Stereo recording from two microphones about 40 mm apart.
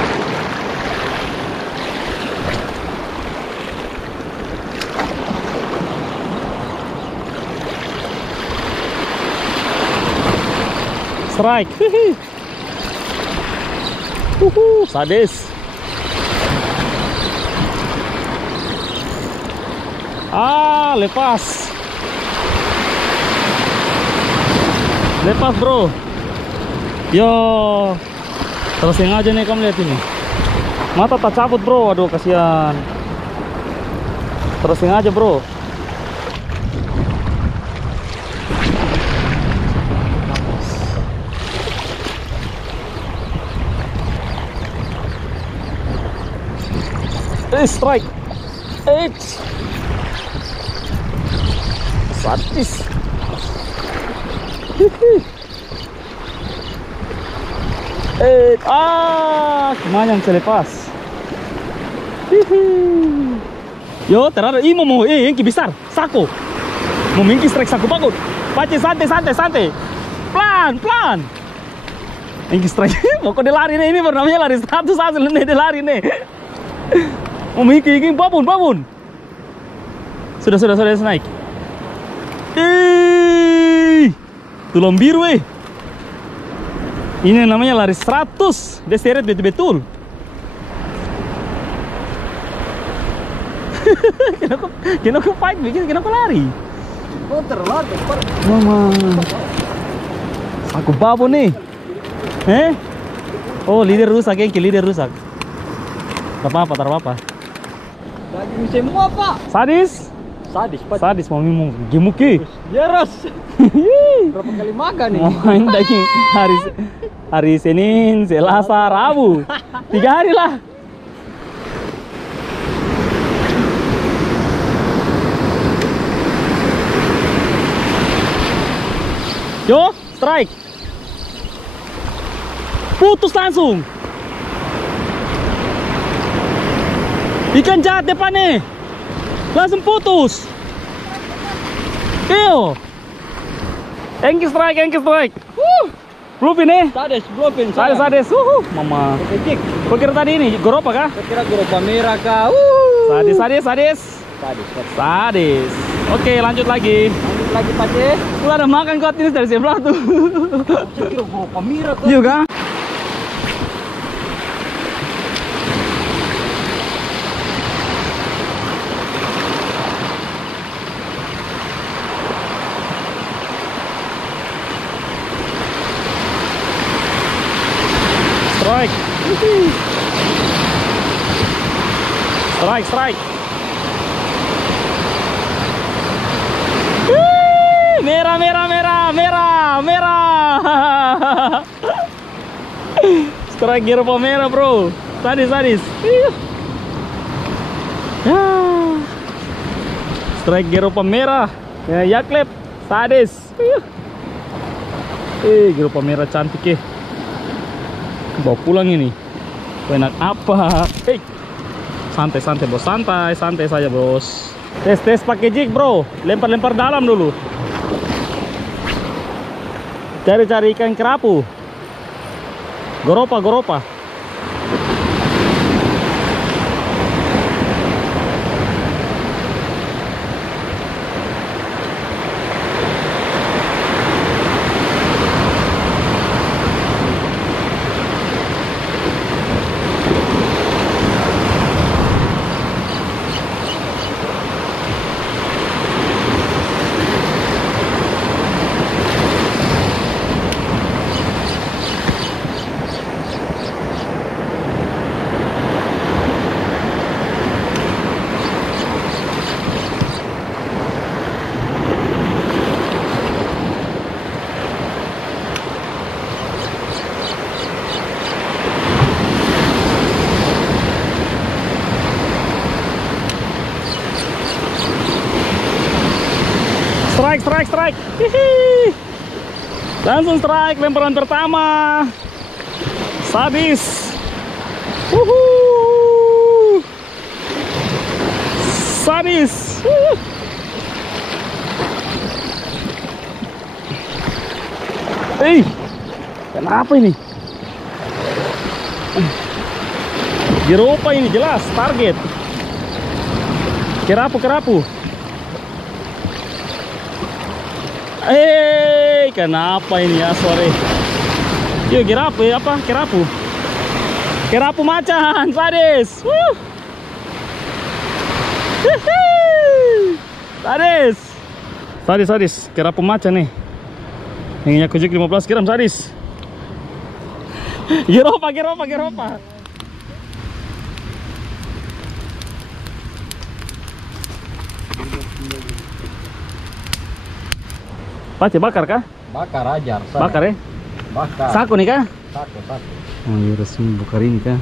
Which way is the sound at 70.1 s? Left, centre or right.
Right.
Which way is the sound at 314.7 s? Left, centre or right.
Centre.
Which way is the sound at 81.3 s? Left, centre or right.
Right.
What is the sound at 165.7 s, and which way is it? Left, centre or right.
Waves, centre.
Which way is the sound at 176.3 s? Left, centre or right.
Right.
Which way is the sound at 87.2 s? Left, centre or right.
Centre.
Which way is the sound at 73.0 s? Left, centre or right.
Centre.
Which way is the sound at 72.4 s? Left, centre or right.
Centre.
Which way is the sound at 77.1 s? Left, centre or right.
Right.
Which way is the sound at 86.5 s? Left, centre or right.
Right.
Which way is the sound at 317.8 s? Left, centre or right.
Centre.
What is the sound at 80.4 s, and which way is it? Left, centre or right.
Speech, centre.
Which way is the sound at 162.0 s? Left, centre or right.
Centre.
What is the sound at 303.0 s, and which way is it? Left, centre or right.
Boat, centre.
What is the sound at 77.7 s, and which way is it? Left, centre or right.
Speech, right.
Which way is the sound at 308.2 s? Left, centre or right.
Right.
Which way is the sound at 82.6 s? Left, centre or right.
Centre.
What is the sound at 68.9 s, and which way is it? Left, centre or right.
Speech, centre.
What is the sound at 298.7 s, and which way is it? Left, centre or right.
Waves, centre.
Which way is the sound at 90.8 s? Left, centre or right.
Right.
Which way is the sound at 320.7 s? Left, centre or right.
Right.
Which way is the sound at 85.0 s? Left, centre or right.
Centre.